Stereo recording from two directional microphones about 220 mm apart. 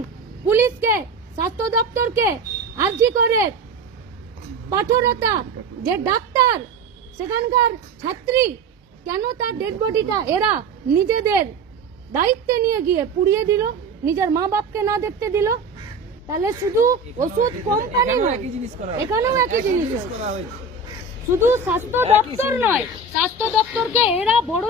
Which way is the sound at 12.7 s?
15° right (ahead or behind).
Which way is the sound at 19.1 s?
15° right (ahead or behind).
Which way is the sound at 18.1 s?
35° right (ahead or behind).